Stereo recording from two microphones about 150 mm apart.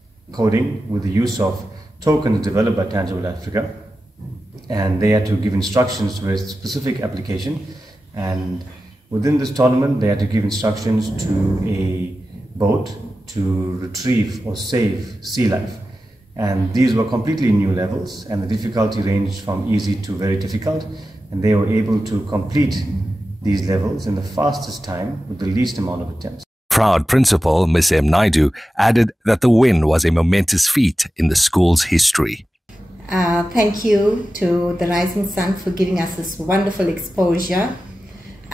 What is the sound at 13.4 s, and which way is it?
A man's voice, 25° right (ahead or behind).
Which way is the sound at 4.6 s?
25° right (ahead or behind).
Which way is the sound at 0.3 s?
25° right (ahead or behind).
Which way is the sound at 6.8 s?
20° right (ahead or behind).